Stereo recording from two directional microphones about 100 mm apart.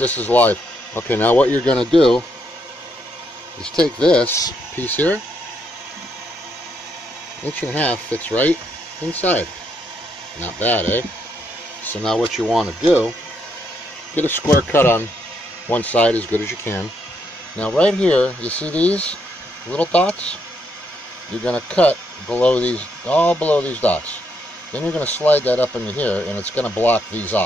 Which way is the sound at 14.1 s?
20° left (ahead or behind).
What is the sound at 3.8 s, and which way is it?
Speech, 10° left (ahead or behind).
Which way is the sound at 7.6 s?
15° left (ahead or behind).